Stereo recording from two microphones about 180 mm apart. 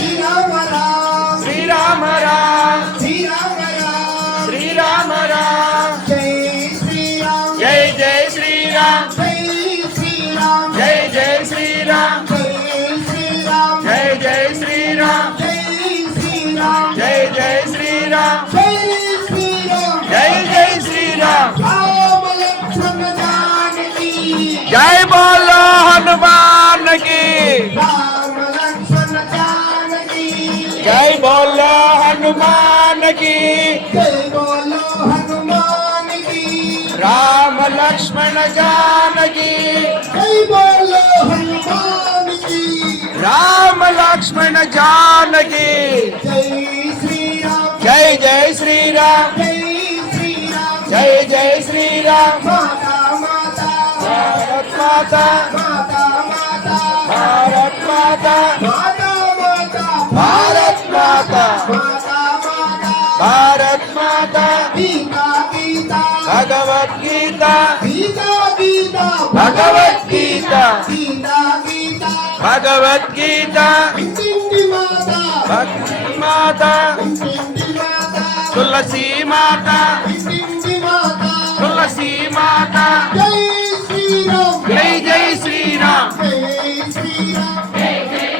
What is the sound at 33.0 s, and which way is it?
Chant, 40° right (ahead or behind).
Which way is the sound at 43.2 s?
20° right (ahead or behind).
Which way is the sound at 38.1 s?
25° right (ahead or behind).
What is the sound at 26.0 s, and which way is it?
Music, 10° right (ahead or behind).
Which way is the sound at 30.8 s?
30° right (ahead or behind).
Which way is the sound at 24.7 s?
10° left (ahead or behind).